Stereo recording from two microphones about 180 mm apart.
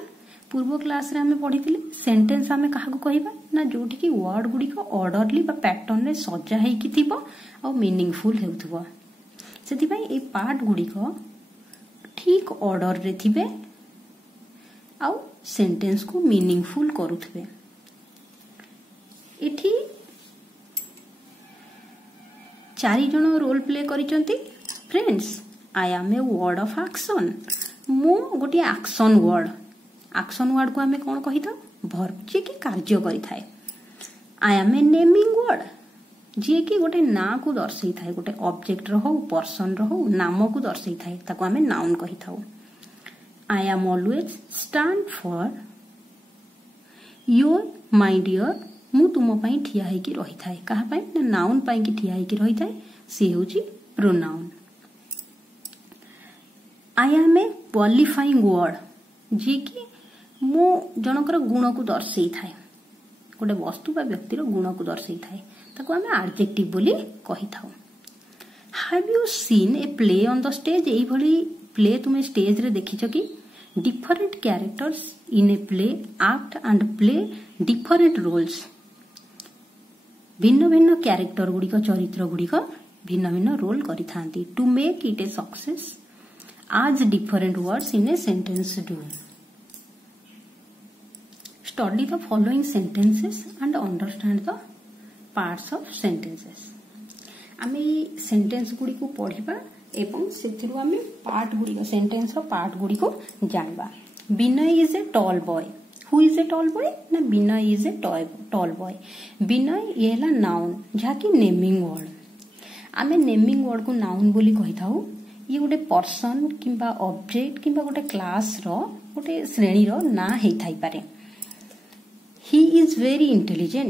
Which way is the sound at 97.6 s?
5° right (ahead or behind).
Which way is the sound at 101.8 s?
25° right (ahead or behind).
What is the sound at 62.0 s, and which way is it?
A woman's voice, 10° right (ahead or behind).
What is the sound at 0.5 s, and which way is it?
A woman's voice, centre (ahead or behind).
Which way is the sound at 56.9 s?
10° right (ahead or behind).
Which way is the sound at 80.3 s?
5° right (ahead or behind).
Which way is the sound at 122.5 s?
Centre (ahead or behind).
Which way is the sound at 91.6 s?
5° right (ahead or behind).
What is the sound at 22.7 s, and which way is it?
A woman's voice, centre (ahead or behind).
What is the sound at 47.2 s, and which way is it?
A woman's voice, centre (ahead or behind).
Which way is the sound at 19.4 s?
5° right (ahead or behind).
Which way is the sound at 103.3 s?
10° left (ahead or behind).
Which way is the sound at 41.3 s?
5° right (ahead or behind).